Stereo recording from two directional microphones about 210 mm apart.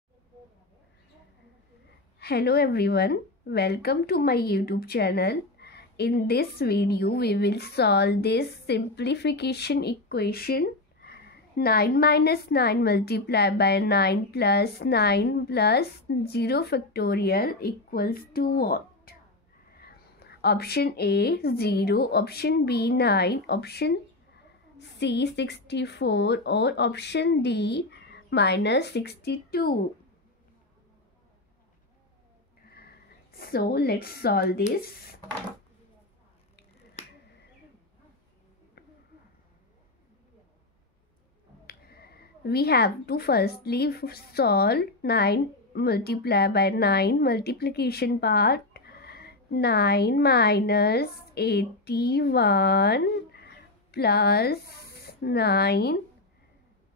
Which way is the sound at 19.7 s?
50° left (ahead or behind).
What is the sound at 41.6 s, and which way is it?
Speech, 45° left (ahead or behind).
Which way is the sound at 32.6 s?
50° left (ahead or behind).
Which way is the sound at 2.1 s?
50° left (ahead or behind).